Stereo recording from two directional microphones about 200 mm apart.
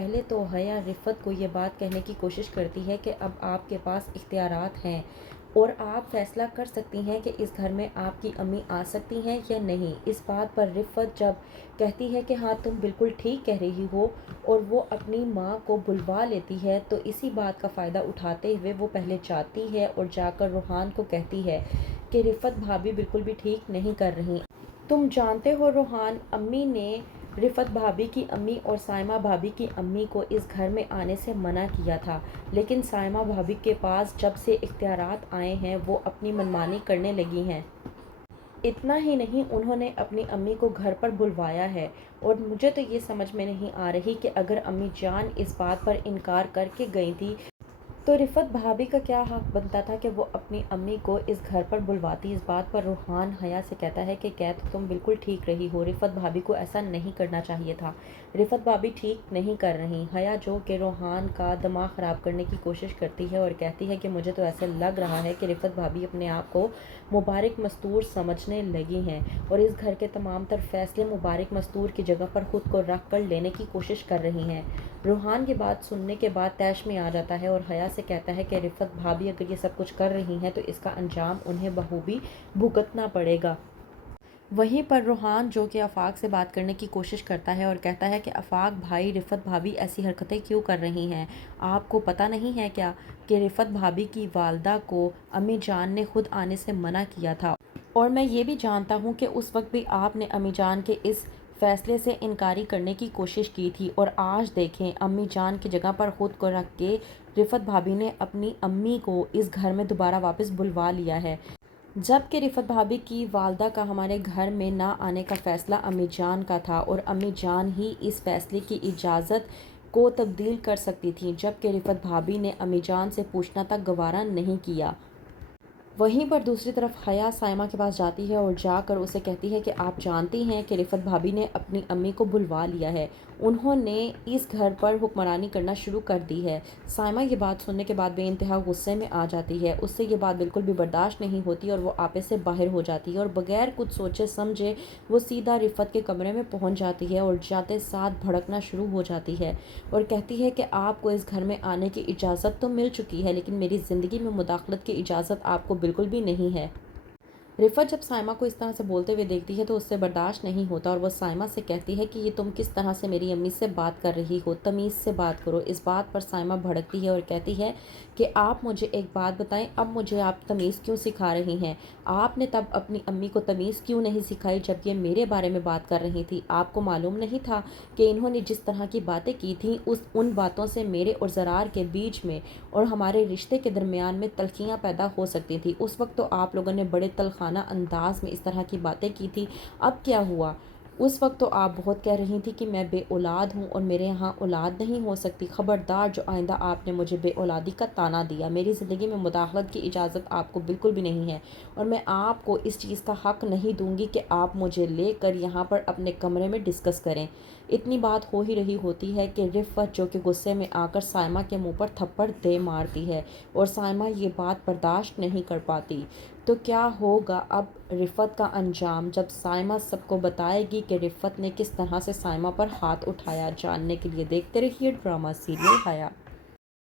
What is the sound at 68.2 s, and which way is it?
A woman's voice, 40° left (ahead or behind).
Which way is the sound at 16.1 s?
45° left (ahead or behind).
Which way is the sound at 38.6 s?
45° left (ahead or behind).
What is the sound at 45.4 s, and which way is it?
A woman's voice, 40° left (ahead or behind).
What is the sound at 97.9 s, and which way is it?
A woman's voice, 30° left (ahead or behind).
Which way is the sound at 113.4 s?
25° left (ahead or behind).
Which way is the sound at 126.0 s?
25° left (ahead or behind).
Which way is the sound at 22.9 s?
45° left (ahead or behind).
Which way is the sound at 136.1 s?
25° left (ahead or behind).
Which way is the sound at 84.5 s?
40° left (ahead or behind).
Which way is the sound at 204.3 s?
25° left (ahead or behind).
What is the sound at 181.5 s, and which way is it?
A woman's voice, 25° left (ahead or behind).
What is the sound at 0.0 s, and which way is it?
A woman's voice, 45° left (ahead or behind).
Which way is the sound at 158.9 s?
25° left (ahead or behind).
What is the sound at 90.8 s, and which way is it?
A woman's voice, 40° left (ahead or behind).